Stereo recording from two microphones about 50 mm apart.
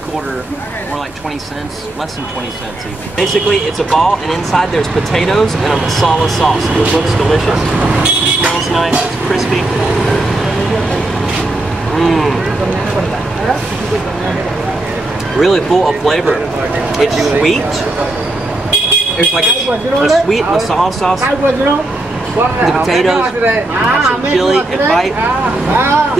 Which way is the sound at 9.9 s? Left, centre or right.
Centre.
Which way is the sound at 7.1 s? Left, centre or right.
Centre.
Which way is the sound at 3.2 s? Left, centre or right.
Centre.